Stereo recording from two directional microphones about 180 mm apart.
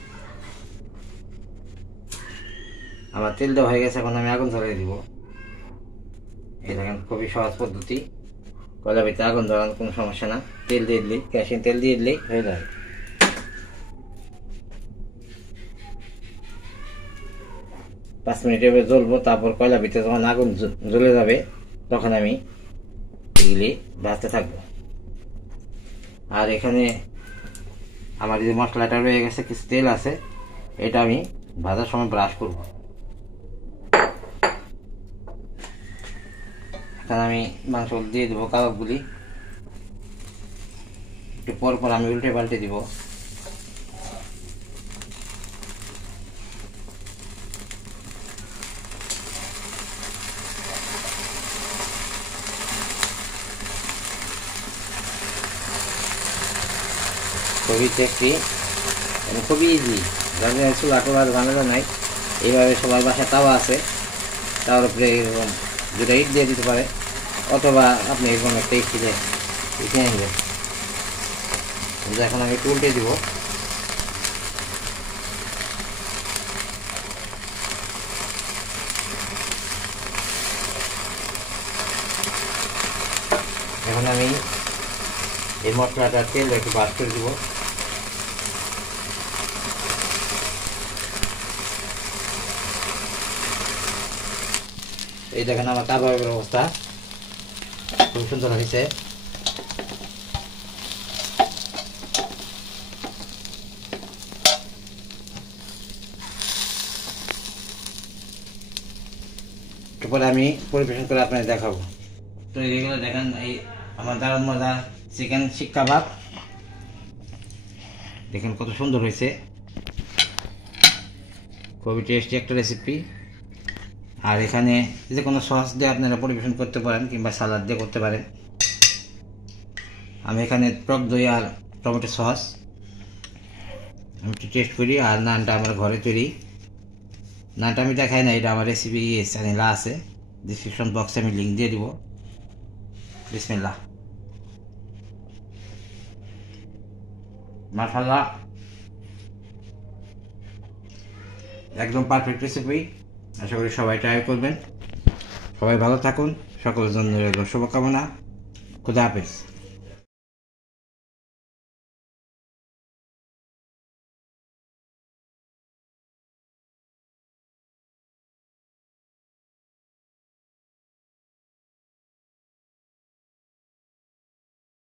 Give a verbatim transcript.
আমার তেল দেওয়া হয়ে গেছে, এখন আমি আগুন ধরিয়ে দিব। এই দেখেন খুবই সহজ পদ্ধতি, কয়লা ভিতরে আগুন ধরানোর কোনো সমস্যা না। তেল দিয়ে দিলেই, কেরোসিন তেল দিয়ে দিলেই হয়ে যায়। পাঁচ মিনিট এভাবে জ্বলবো, তারপর কয়লা ভিতরে যখন আগুন জ্বলে যাবে তখন আমি এগুলি ভাজতে থাকবো। আর এখানে আমার যে মশলাটা রয়ে গেছে, কিছু তেল আছে, এটা আমি ভাজার সময় ব্রাশ করব। এখানে আমি মাংস দিয়ে দেবো কাবাবগুলি, একটু পর পর আমি উল্টে পাল্টে দিব। খুবই টেস্টি, খুবই ইজি, যাদের চুলা টোলার ঝামেলা নাই। এইভাবে সবার বাসায় তাওয়া আছে, তাওয়ার উপরে এরকম দুটা ইট দিয়ে দিতে পারে, অথবা আপনি এরকম একটা ইট দিয়ে ইটে আনবেন। এখন আমি একটু উল্টে দিব। এখন আমি এই মশলাটা তেল একটু বাদ করে দিব। এই দেখেন আমার কাবাবের অবস্থা খুব সুন্দর হয়েছে। এরপরে আমি পরিবেশন করে আপনাদের দেখাবো। তো এইগুলো দেখেন, এই আমার দারুণ মজা চিকেন শিক কাবাব, দেখেন কত সুন্দর হয়েছে, খুবই টেস্টি একটা রেসিপি। আর এখানে যে কোনো সস দিয়ে আপনারা পরিবেশন করতে পারেন, কিংবা সালাদ দিয়ে করতে পারেন। আমি এখানে টক দই আর টমেটো সস আমি একটু টেস্ট করি। আর নানটা আমার ঘরে তৈরি, নানটা আমি দেখাই না, এটা আমার রেসিপি চ্যানেলে আছে, ডিসক্রিপশন বক্সে আমি লিঙ্ক দিয়ে দিব। বিসমিল্লাহ, মাশাআল্লাহ, একদম পারফেক্ট রেসিপি। আশা করি সবাই ট্রাই করবেন। সবাই ভালো থাকুন, সকলের জন্য শুভকামনা। খুদা হাফেজ।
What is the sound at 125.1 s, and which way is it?
A man's voice, 30° left (ahead or behind).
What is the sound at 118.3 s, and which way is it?
Speech, 40° left (ahead or behind).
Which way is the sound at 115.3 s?
Centre (ahead or behind).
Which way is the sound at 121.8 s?
40° left (ahead or behind).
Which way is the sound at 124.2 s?
45° left (ahead or behind).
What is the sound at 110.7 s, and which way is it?
Speech, 15° left (ahead or behind).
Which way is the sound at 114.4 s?
10° right (ahead or behind).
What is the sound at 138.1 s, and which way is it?
Speech, 40° left (ahead or behind).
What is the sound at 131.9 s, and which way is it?
Speech, 5° left (ahead or behind).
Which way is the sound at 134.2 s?
20° left (ahead or behind).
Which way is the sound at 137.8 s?
20° left (ahead or behind).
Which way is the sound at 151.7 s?
15° left (ahead or behind).